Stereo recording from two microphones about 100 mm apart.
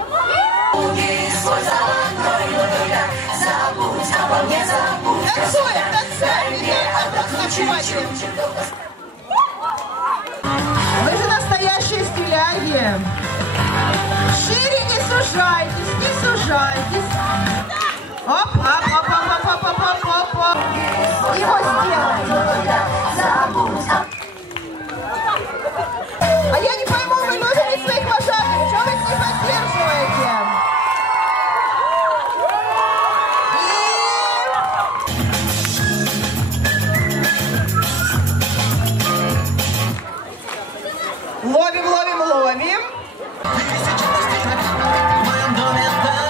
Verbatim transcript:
Вы же настоящие стиляги. Шире не сужайтесь, не сужайтесь. Оп, оп, оп, оп, оп, оп, оп, оп, оп. Его сделайте. А я не пойму, вы любите своих вожатых, чего вы их не поддерживаете? Ловим, ловим, ловим.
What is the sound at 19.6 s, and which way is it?
Music, 20° left (ahead or behind).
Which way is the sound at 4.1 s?
30° right (ahead or behind).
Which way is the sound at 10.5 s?
20° left (ahead or behind).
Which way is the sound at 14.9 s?
20° left (ahead or behind).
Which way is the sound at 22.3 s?
20° left (ahead or behind).